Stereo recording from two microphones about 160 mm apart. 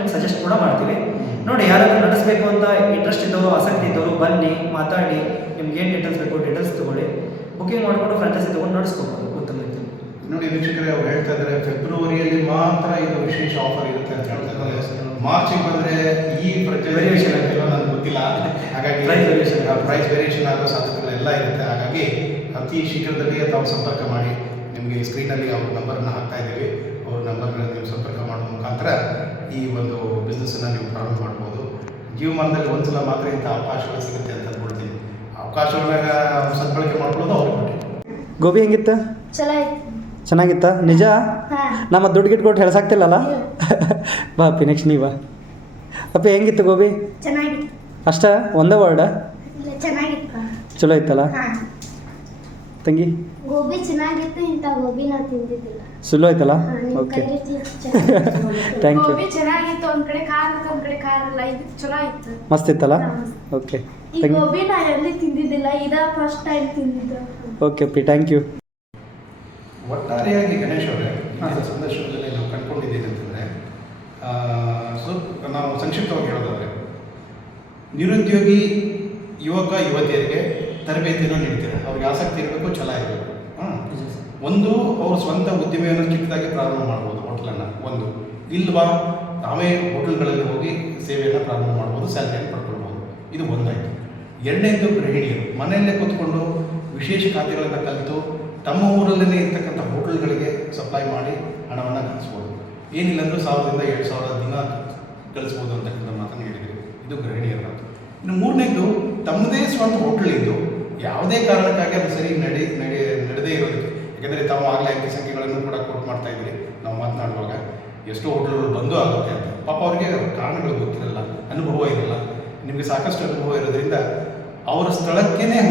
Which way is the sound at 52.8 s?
35° right (ahead or behind).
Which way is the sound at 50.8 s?
30° right (ahead or behind).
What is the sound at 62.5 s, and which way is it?
Speech, 30° right (ahead or behind).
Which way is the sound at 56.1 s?
30° right (ahead or behind).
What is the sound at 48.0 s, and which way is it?
Speech, 30° right (ahead or behind).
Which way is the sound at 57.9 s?
30° right (ahead or behind).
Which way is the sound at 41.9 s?
35° right (ahead or behind).